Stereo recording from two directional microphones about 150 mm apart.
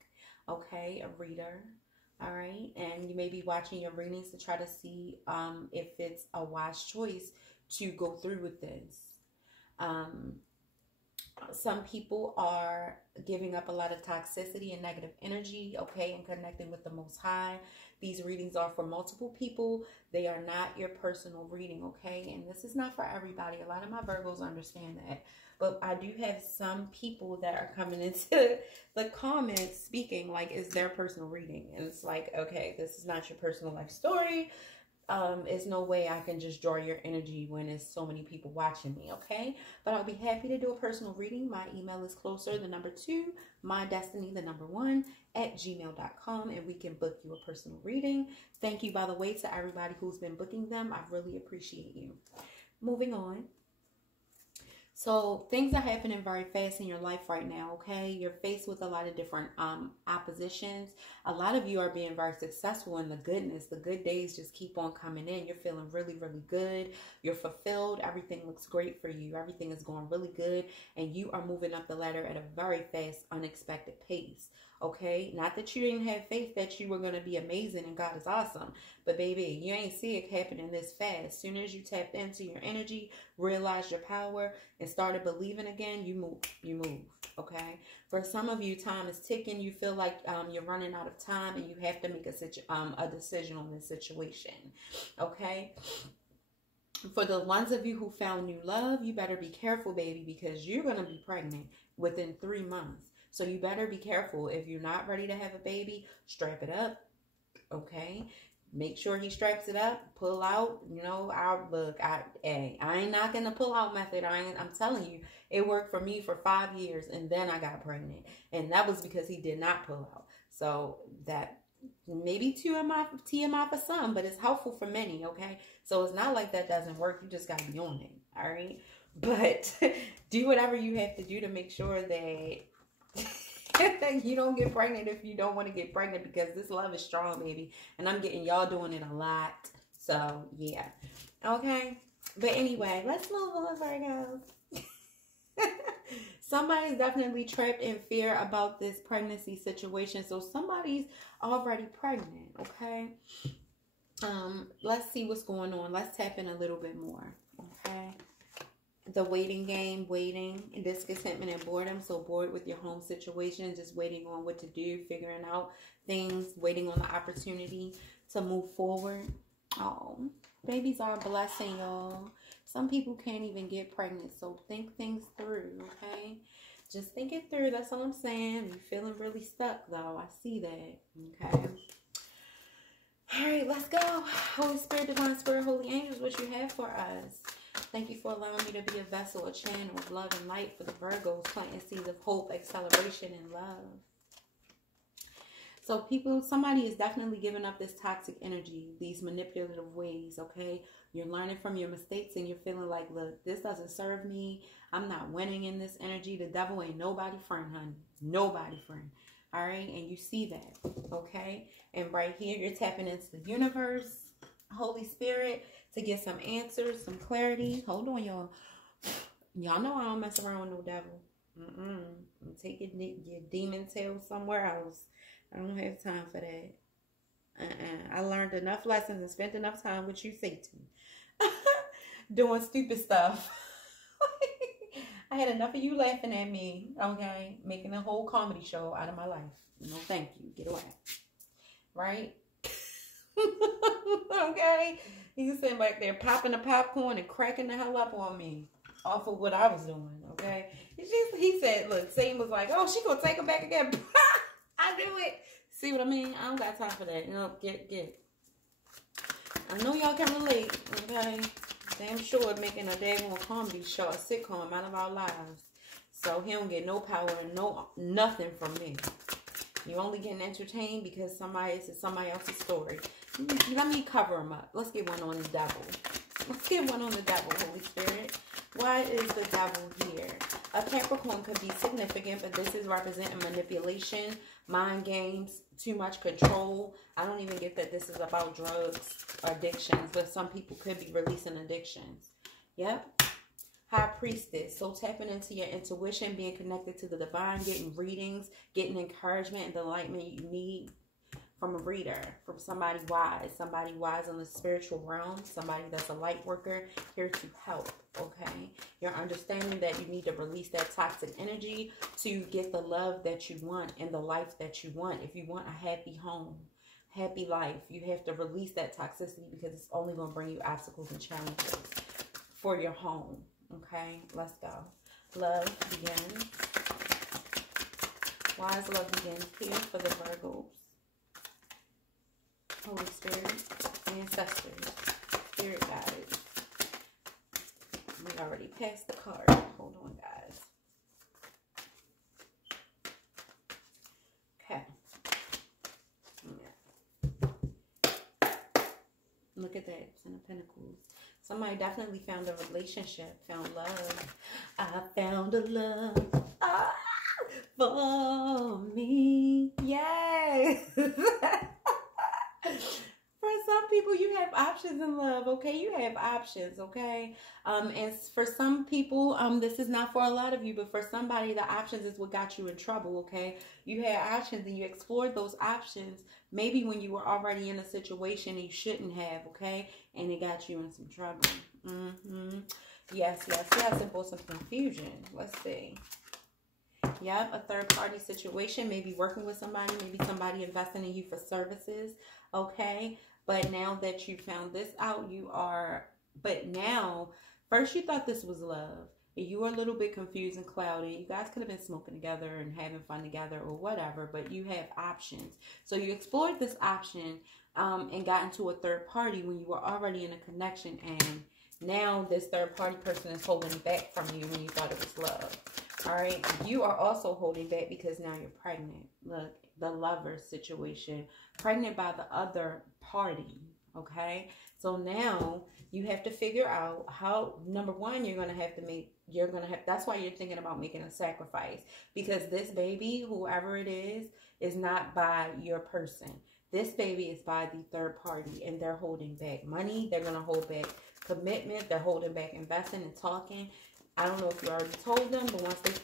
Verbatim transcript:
okay, a reader, all right? And you may be watching your readings to try to see um, if it's a wise choice to go through with this. Um, some people are giving up a lot of toxicity and negative energy, okay, and connecting with the Most High. These readings are for multiple people. They are not your personal reading, okay? And this is not for everybody. A lot of my Virgos understand that. But I do have some people that are coming into the comments speaking like it's their personal reading. And it's like, okay, this is not your personal life story. Um, there's no way I can just draw your energy when there's so many people watching me, okay? But I'll be happy to do a personal reading. My email is closer, the number two, my destiny, the number one, at gmail dot com, and we can book you a personal reading. Thank you, by the way, to everybody who's been booking them. I really appreciate you. Moving on. So things are happening very fast in your life right now, okay? You're faced with a lot of different um, oppositions. A lot of you are being very successful in the goodness. The good days just keep on coming in. You're feeling really, really good. You're fulfilled. Everything looks great for you. Everything is going really good. And you are moving up the ladder at a very fast, unexpected pace, okay? Not that you didn't have faith that you were going to be amazing and God is awesome. But baby, you ain't see it happening this fast. As soon as you tapped into your energy, realized your power, and started believing again, you move, you move, okay? For some of you, time is ticking. You feel like um, you're running out of time and you have to make a, situ um, a decision on this situation, okay? For the ones of you who found new love, you better be careful, baby, because you're going to be pregnant within three months. So you better be careful. If you're not ready to have a baby, strap it up, okay? Make sure he straps it up, pull out, you know, I'll look, I, hey, I ain't knocking the pull out method. I ain't, I'm telling you, it worked for me for five years and then I got pregnant. And that was because he did not pull out. So that maybe T M I, T M I for some, but it's helpful for many, okay? So it's not like that doesn't work. You just got to be on it, all right? But do whatever you have to do to make sure that you don't get pregnant if you don't want to get pregnant, because this love is strong, baby. And I'm getting y'all doing it a lot. So, yeah. Okay. But anyway, let's move on, Virgos. Somebody's definitely trapped in fear about this pregnancy situation. So, somebody's already pregnant, okay? Um, let's see what's going on. Let's tap in a little bit more, okay? The waiting game, waiting, discontentment and boredom. So bored with your home situation, just waiting on what to do, figuring out things, waiting on the opportunity to move forward. Oh, babies are a blessing, y'all. Some people can't even get pregnant, so think things through, okay? Just think it through. That's all I'm saying. You're feeling really stuck, though. I see that, okay? All right, let's go. Holy Spirit, Divine Spirit, Holy Angels, what you have for us? Thank you for allowing me to be a vessel, a channel of love and light for the Virgos, planting seeds of hope, acceleration, and love. So people, somebody is definitely giving up this toxic energy, these manipulative ways, okay? You're learning from your mistakes and you're feeling like, look, this doesn't serve me. I'm not winning in this energy. The devil ain't nobody friend, honey. Nobody friend. All right? And you see that, okay? And right here, you're tapping into the universe, Holy Spirit, to get some answers, some clarity. Hold on, y'all. Y'all know I don't mess around with no devil. Mm-mm. Take your, your demon tail somewhere else. I don't have time for that. Uh-uh. I learned enough lessons and spent enough time with you, Satan, doing stupid stuff. I had enough of you laughing at me, okay? Making a whole comedy show out of my life. No, thank you. Get away. Right? Okay? He's sitting back there popping the popcorn and cracking the hell up on me off of what I was doing, okay? He said, look, Satan was like, oh, she gonna take him back again. I do it. See what I mean? I don't got time for that. You know, get, get. I know y'all can relate, okay? Damn sure making a daggone comedy show, a sitcom out of our lives. So he don't get no power and no nothing from me. You only getting entertained because somebody it's somebody else's story. Let me cover him up. Let's get one on the devil. Let's get one on the devil, Holy Spirit. Why is the devil here? A Capricorn could be significant, but this is representing manipulation, mind games, too much control. I don't even get that this is about drugs, addictions, but some people could be releasing addictions. Yep. High Priestess. So tapping into your intuition, being connected to the divine, getting readings, getting encouragement and enlightenment you need from a reader, from somebody wise, somebody wise in the spiritual realm, somebody that's a light worker, here to help, okay? You're understanding that you need to release that toxic energy to get the love that you want and the life that you want. If you want a happy home, happy life, you have to release that toxicity because it's only going to bring you obstacles and challenges for your home, okay? Let's go. Love begins. Why is love begins here for the Virgos? Holy Spirit, ancestors, spirit guides. We already passed the card. Hold on, guys. Okay. Yeah. Look at that. Ten of Pentacles. Somebody definitely found a relationship, found love. I found a love ah, for me. Yes. For some people, you have options in love, okay? You have options, okay? Um, and for some people, um, this is not for a lot of you, but for somebody, the options is what got you in trouble, okay? You had options and you explored those options maybe when you were already in a situation you shouldn't have, okay? And it got you in some trouble. Mm-hmm. Yes, yes, yes, it brought some confusion. Let's see. Yep, a third-party situation, maybe working with somebody, maybe somebody investing in you for services, okay? But now that you found this out, you are, but now, first you thought this was love. You were a little bit confused and cloudy. You guys could have been smoking together and having fun together or whatever, but you have options. So you explored this option um, and got into a third party when you were already in a connection, and now this third party person is holding back from you when you thought it was love. All right, you are also holding back because now you're pregnant. Look, the lover situation, pregnant by the other party, okay? So now you have to figure out how, number one, you're going to have to make, you're going to have, that's why you're thinking about making a sacrifice, because this baby, whoever it is, is not by your person. This baby is by the third party, and they're holding back money. They're going to hold back commitment. They're holding back investing and talking. I don't know if you already told them, but once they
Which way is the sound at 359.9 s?
35° right (ahead or behind).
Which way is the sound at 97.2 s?
35° right (ahead or behind).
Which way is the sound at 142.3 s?
35° right (ahead or behind).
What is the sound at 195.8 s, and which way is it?
Speech, 40° right (ahead or behind).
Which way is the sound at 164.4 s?
40° right (ahead or behind).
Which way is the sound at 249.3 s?
30° right (ahead or behind).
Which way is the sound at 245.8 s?
45° right (ahead or behind).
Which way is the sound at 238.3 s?
30° right (ahead or behind).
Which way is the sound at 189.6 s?
20° right (ahead or behind).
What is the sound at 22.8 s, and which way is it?
Speech, 30° right (ahead or behind).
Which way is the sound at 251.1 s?
45° right (ahead or behind).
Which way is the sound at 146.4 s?
35° right (ahead or behind).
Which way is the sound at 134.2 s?
35° right (ahead or behind).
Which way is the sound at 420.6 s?
30° right (ahead or behind).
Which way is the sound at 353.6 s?
20° right (ahead or behind).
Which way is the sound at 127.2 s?
30° right (ahead or behind).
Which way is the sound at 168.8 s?
35° right (ahead or behind).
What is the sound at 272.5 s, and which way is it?
Speech, 20° right (ahead or behind).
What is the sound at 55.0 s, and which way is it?
A woman's voice, 40° right (ahead or behind).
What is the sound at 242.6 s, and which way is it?
Laughter, 45° right (ahead or behind).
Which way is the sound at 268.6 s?
20° right (ahead or behind).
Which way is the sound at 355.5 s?
50° right (ahead or behind).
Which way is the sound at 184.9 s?
20° right (ahead or behind).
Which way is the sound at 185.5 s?
35° right (ahead or behind).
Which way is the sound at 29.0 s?
50° right (ahead or behind).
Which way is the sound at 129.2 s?
45° right (ahead or behind).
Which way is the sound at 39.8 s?
35° right (ahead or behind).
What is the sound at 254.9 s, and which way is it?
A woman's voice, 50° right (ahead or behind).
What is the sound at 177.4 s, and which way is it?
A woman's voice, 40° right (ahead or behind).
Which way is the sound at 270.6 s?
35° right (ahead or behind).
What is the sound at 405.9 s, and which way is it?
Speech, 35° right (ahead or behind).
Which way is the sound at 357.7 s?
50° right (ahead or behind).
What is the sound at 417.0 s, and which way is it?
Speech, 40° right (ahead or behind).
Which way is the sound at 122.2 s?
35° right (ahead or behind).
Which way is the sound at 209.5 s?
25° right (ahead or behind).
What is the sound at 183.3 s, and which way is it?
A woman's voice, 45° right (ahead or behind).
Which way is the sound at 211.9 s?
40° right (ahead or behind).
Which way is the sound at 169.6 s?
40° right (ahead or behind).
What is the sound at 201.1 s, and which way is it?
Speech, 35° right (ahead or behind).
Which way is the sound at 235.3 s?
35° right (ahead or behind).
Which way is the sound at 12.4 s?
30° right (ahead or behind).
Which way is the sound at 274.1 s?
40° right (ahead or behind).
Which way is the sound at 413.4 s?
20° right (ahead or behind).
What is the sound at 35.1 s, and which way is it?
Speech, 30° right (ahead or behind).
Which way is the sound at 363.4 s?
30° right (ahead or behind).